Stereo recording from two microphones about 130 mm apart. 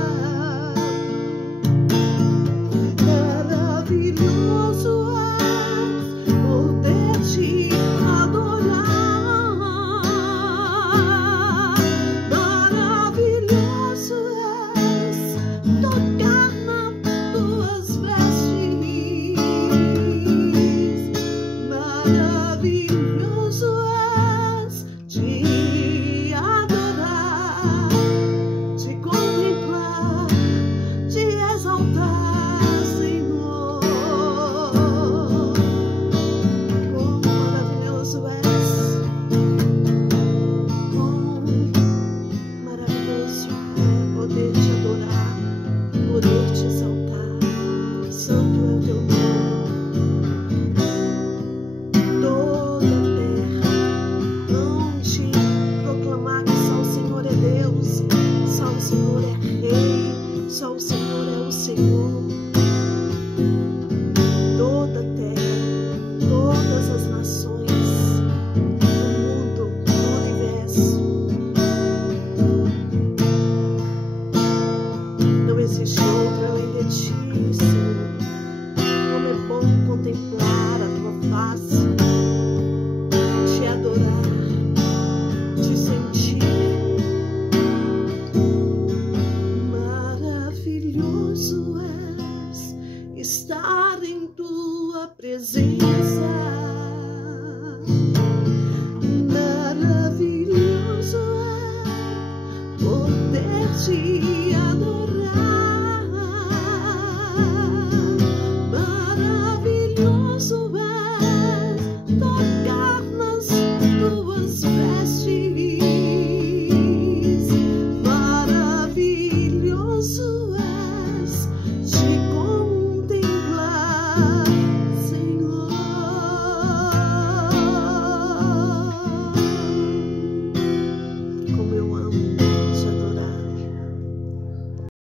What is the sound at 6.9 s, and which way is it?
Music, 40° right (ahead or behind).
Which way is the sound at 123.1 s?
35° right (ahead or behind).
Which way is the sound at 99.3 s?
30° right (ahead or behind).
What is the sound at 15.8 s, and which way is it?
Music, 40° right (ahead or behind).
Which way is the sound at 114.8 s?
45° right (ahead or behind).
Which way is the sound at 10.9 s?
35° right (ahead or behind).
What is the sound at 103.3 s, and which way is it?
Music, 40° right (ahead or behind).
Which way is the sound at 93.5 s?
45° right (ahead or behind).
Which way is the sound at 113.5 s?
5° left (ahead or behind).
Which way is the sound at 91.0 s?
40° right (ahead or behind).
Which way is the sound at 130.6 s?
5° left (ahead or behind).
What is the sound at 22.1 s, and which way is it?
Music, 45° right (ahead or behind).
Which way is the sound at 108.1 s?
Centre (ahead or behind).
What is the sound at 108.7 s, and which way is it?
Music, 45° right (ahead or behind).